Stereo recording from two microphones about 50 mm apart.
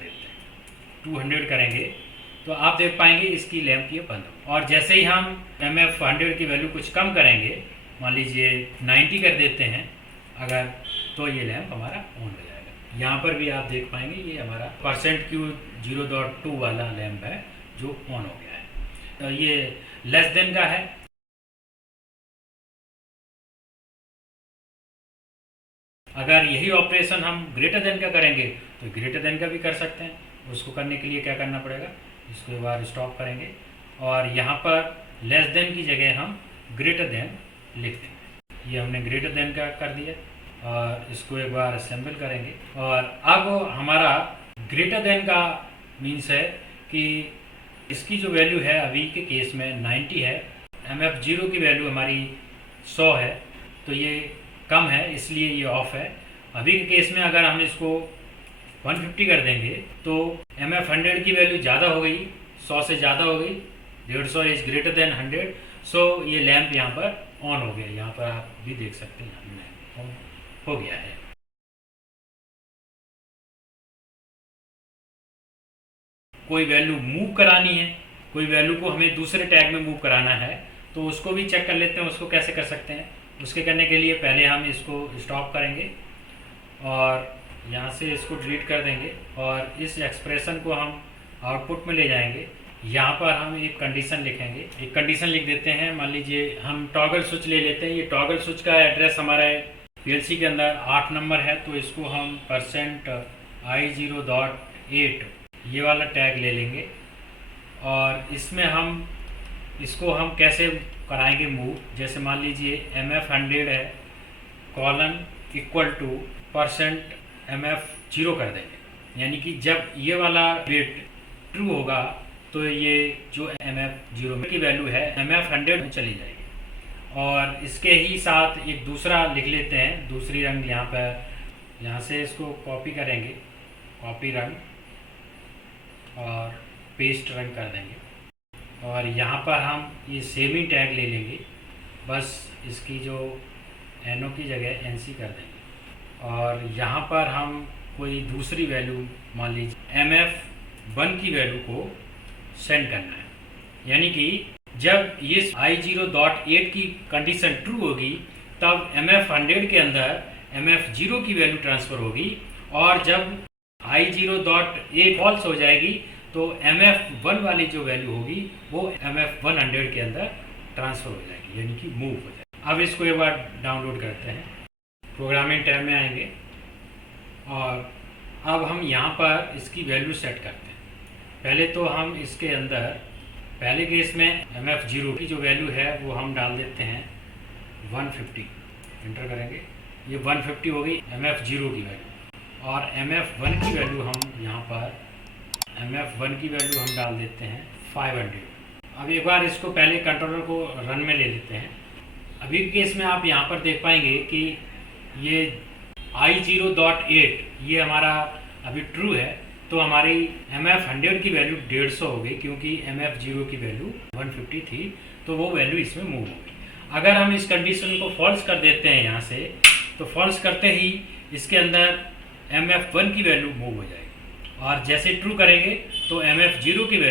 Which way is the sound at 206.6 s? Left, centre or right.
Right.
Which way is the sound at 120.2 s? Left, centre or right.
Right.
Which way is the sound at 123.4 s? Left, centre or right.
Right.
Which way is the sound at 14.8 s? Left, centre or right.
Right.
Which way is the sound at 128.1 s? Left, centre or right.
Right.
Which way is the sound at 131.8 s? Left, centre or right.
Right.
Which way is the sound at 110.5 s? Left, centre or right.
Right.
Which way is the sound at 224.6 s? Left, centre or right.
Right.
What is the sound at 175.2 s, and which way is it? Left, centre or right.
Speech, right.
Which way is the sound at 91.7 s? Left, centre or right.
Right.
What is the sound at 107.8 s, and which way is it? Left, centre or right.
Speech, right.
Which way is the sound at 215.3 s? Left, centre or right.
Right.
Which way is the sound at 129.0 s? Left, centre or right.
Right.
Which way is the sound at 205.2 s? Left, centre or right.
Right.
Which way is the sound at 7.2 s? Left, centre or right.
Right.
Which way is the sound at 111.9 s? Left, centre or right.
Right.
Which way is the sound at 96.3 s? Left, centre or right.
Centre.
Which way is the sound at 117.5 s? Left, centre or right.
Right.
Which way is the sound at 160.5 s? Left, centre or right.
Right.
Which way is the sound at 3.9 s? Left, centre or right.
Right.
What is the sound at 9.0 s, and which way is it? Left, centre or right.
Speech, centre.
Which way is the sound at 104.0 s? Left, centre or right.
Right.